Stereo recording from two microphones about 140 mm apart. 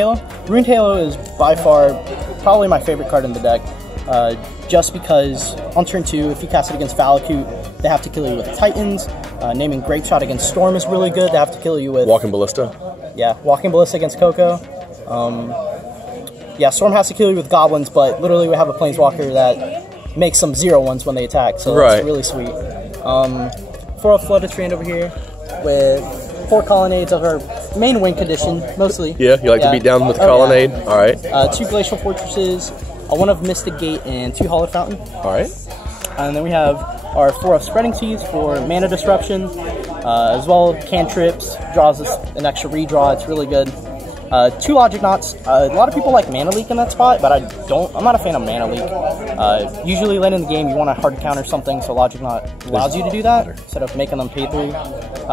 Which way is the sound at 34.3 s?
20° left (ahead or behind).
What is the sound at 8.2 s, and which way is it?
A man's voice, 25° right (ahead or behind).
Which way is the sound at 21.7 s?
Centre (ahead or behind).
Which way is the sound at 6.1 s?
30° right (ahead or behind).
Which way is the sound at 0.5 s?
30° right (ahead or behind).